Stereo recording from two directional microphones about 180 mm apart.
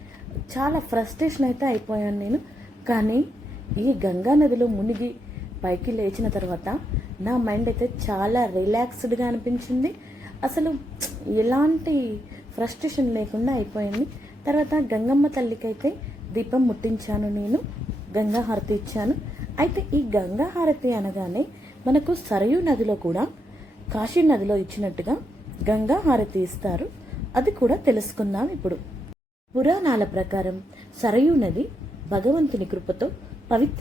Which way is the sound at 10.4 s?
15° right (ahead or behind).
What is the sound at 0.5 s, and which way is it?
A woman's voice, 15° right (ahead or behind).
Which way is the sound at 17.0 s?
15° right (ahead or behind).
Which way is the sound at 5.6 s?
15° right (ahead or behind).